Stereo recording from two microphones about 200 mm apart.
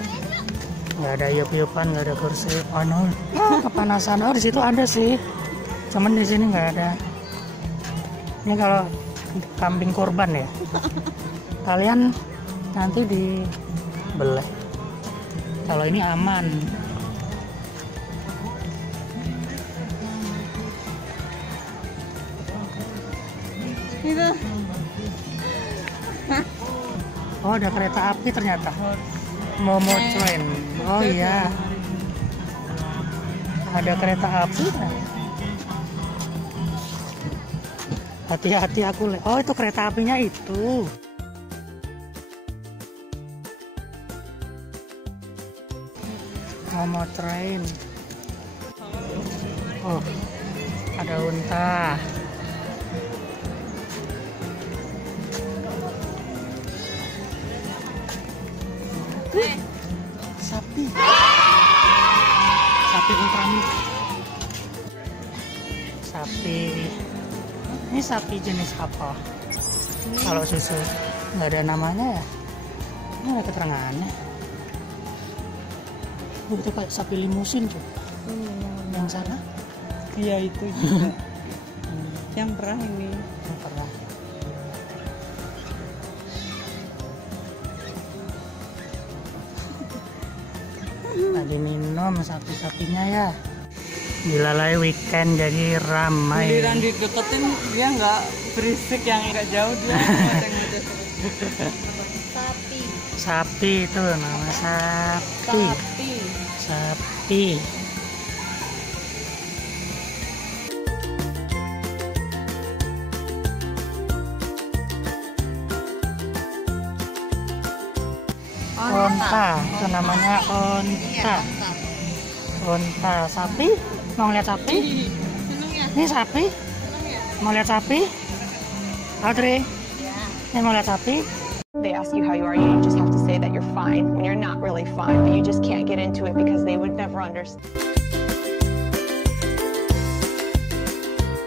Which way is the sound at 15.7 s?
25° left (ahead or behind).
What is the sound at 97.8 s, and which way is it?
Speech, 15° right (ahead or behind).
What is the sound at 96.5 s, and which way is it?
Speech, 40° right (ahead or behind).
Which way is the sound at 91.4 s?
20° left (ahead or behind).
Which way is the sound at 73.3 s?
25° left (ahead or behind).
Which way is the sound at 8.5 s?
15° left (ahead or behind).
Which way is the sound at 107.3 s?
30° left (ahead or behind).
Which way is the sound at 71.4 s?
25° left (ahead or behind).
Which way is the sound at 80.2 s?
30° left (ahead or behind).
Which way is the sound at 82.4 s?
45° left (ahead or behind).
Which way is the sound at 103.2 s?
5° left (ahead or behind).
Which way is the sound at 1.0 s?
15° left (ahead or behind).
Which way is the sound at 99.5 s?
10° left (ahead or behind).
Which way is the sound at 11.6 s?
20° left (ahead or behind).